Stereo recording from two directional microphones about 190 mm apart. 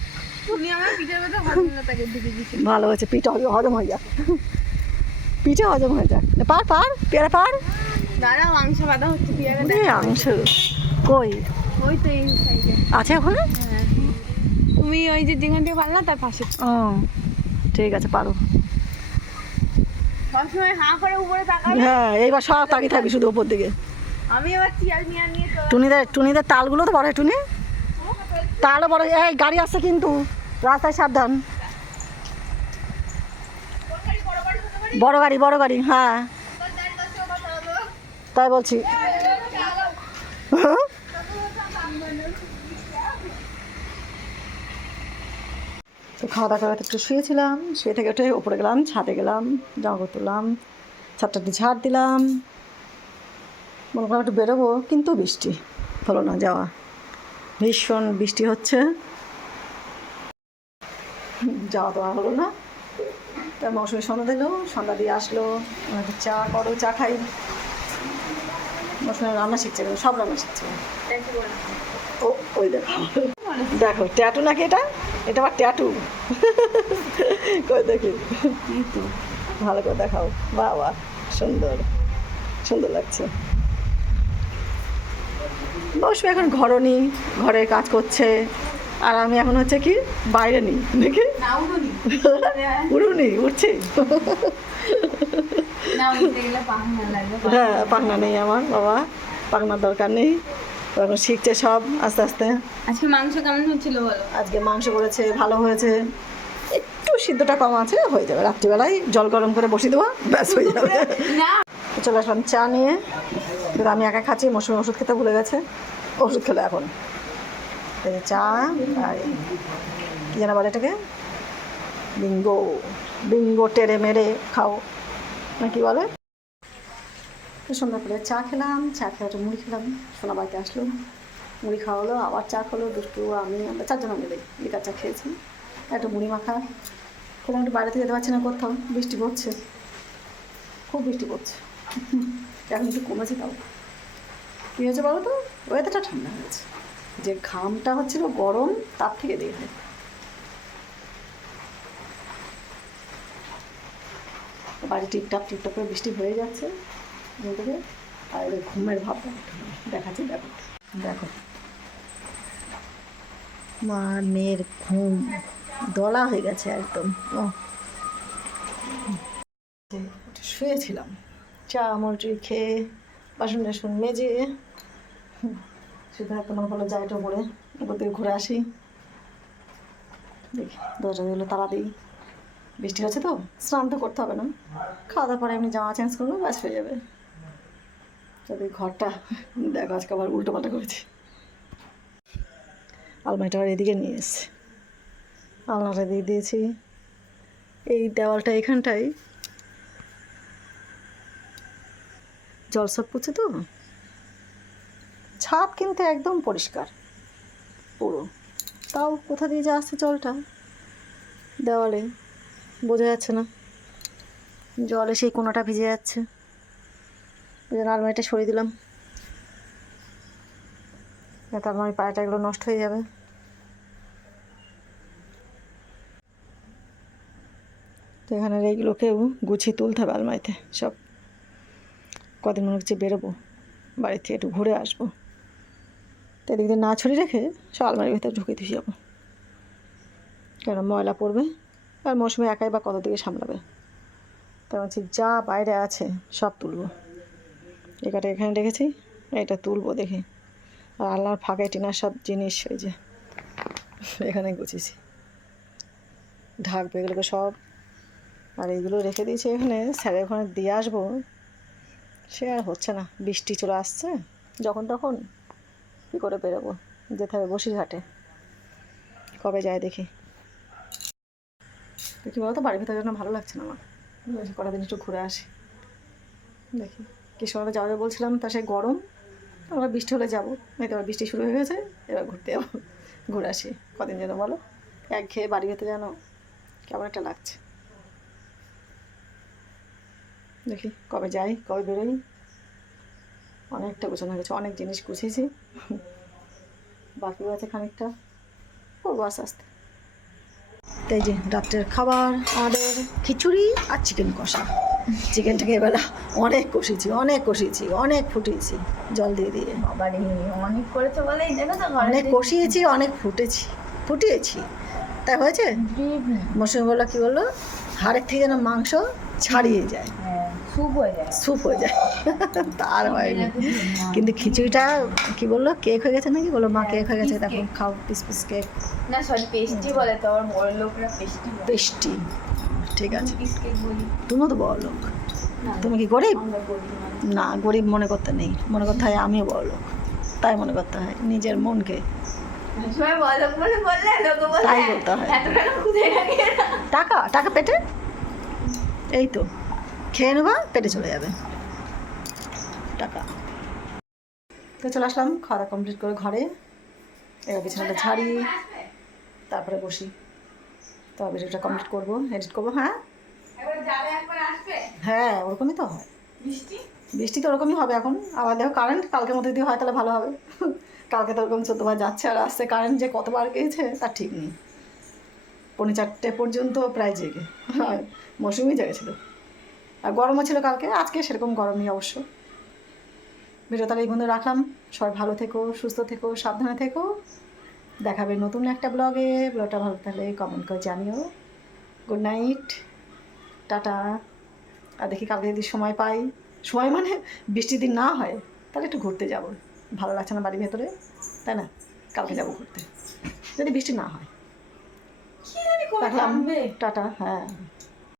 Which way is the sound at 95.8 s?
10° right (ahead or behind).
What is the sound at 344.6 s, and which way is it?
Speech, centre (ahead or behind).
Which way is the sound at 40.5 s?
10° right (ahead or behind).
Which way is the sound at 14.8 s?
50° right (ahead or behind).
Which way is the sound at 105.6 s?
15° right (ahead or behind).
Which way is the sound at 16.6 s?
15° right (ahead or behind).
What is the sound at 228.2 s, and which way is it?
Speech, 10° right (ahead or behind).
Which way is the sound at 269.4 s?
5° right (ahead or behind).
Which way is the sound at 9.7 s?
5° right (ahead or behind).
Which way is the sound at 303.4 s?
5° right (ahead or behind).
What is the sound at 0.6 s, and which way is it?
Speech, 60° right (ahead or behind).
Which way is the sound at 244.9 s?
15° right (ahead or behind).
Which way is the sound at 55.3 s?
60° right (ahead or behind).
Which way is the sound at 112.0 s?
20° left (ahead or behind).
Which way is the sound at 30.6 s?
15° right (ahead or behind).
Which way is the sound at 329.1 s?
20° left (ahead or behind).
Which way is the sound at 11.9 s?
65° right (ahead or behind).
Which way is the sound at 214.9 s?
Centre (ahead or behind).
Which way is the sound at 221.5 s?
Centre (ahead or behind).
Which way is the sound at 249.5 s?
5° right (ahead or behind).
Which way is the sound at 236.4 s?
25° right (ahead or behind).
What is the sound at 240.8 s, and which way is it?
Speech, centre (ahead or behind).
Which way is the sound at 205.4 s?
5° right (ahead or behind).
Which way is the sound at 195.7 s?
Centre (ahead or behind).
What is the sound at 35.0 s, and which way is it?
Speech, 5° right (ahead or behind).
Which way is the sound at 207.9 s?
10° left (ahead or behind).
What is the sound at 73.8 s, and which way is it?
Speech, 5° right (ahead or behind).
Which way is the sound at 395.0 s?
Centre (ahead or behind).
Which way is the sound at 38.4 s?
25° right (ahead or behind).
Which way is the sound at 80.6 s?
10° right (ahead or behind).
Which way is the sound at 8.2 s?
75° right (ahead or behind).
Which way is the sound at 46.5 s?
25° right (ahead or behind).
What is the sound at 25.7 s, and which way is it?
Speech, 5° right (ahead or behind).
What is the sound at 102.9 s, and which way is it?
A woman's voice, 65° right (ahead or behind).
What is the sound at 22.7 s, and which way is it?
Speech, 30° right (ahead or behind).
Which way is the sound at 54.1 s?
20° right (ahead or behind).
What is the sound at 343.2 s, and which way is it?
A woman's voice, 20° right (ahead or behind).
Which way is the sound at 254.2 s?
25° right (ahead or behind).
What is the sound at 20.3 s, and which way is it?
Speech, 55° right (ahead or behind).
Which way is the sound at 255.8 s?
30° right (ahead or behind).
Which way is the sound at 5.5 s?
15° right (ahead or behind).